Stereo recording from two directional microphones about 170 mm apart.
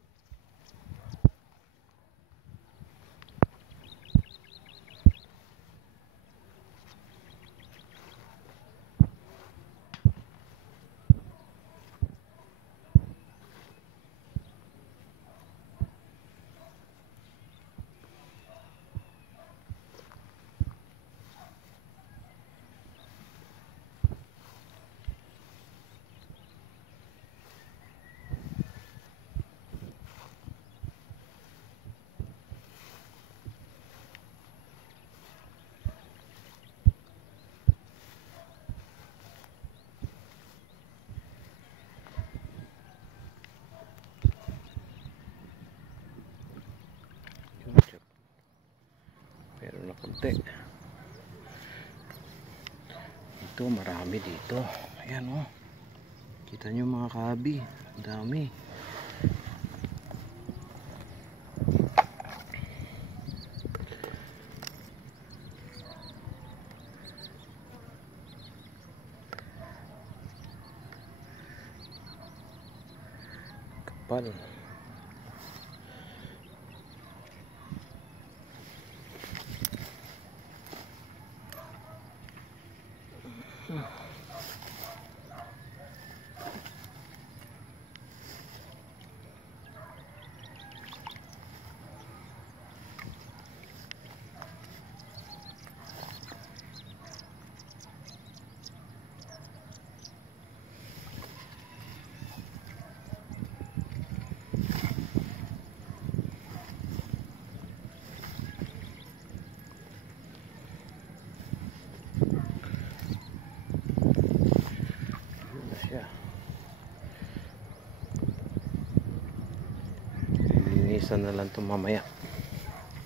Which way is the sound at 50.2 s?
5° left (ahead or behind).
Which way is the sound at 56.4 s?
Centre (ahead or behind).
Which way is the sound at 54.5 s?
Centre (ahead or behind).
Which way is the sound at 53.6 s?
15° left (ahead or behind).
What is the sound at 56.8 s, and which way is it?
Speech, 5° right (ahead or behind).